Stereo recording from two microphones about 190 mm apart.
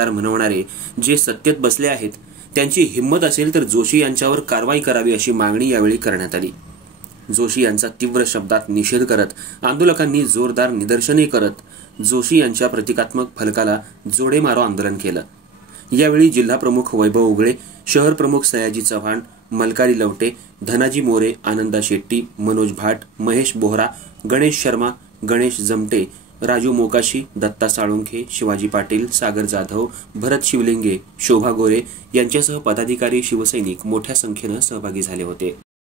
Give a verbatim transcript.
म्हणवणारे जे सत्तेत बसले आहेत त्यांची हिंमत असेल तर जोशी यांच्यावर कारवाई करावी अशी मागणी यावेळी करण्यात आली। जोशी यांचा तीव्र शब्दात निषेध करत आंदोलकांनी जोरदार निदर्शने करत जोशी यांच्या प्रतिकात्मक फलकाला जोडे मारो आंदोलन केलं। यावेळी जिल्हा प्रमुख वैभव उगळे, शहर प्रमुख सयाजी चव्हाण, मलकारी लवटे, धनाजी मोरे, आनंदा शेट्टी, मनोज भाट, महेश बोहरा, गणेश शर्मा, गणेश जमटे, राजू मोकाशी, दत्ता साळुंखे, शिवाजी पाटील, सागर जाधव, भरत शिवलिंगे, शोभा गोरे यांच्यासह पदाधिकारी, शिवसैनिक मोठ्या संख्येनं सहभागी झाले होते।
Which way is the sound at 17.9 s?
50° right (ahead or behind).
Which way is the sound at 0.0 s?
50° right (ahead or behind).